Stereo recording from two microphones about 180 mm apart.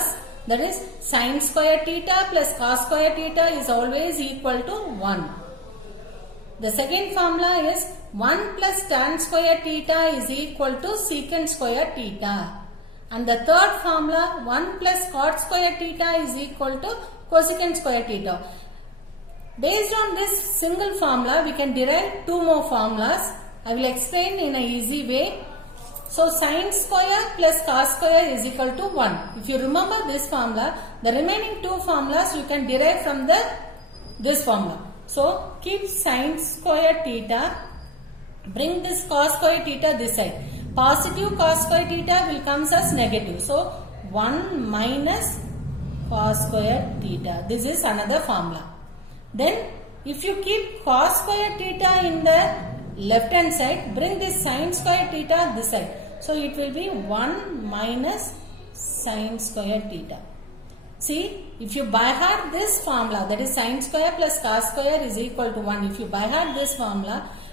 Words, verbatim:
that is sin square theta plus cos square theta is always equal to one. The second formula is one plus tan square theta is equal to secant square theta. And the third formula, one plus cot square theta is equal to cosecant square theta. Based on this single formula, we can derive two more formulas. I will explain in an easy way. So, sin square plus cos square is equal to one. If you remember this formula, the remaining two formulas you can derive from the this formula. So, keep sin square theta, bring this cos square theta this side. Positive cos square theta will come as negative. So, one minus cos square theta. This is another formula. Then, if you keep cos square theta in the left hand side, bring this sin square theta this side. So, it will be one minus sin square theta. See, if you by heart this formula, that is sin square plus cos square is equal to one. If you by heart this formula,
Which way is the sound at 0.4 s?
30° right (ahead or behind).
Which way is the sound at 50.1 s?
35° right (ahead or behind).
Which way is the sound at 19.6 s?
30° right (ahead or behind).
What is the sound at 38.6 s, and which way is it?
A woman's voice, 35° right (ahead or behind).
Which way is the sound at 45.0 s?
35° right (ahead or behind).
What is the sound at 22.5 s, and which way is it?
A woman's voice, 30° right (ahead or behind).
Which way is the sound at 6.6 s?
30° right (ahead or behind).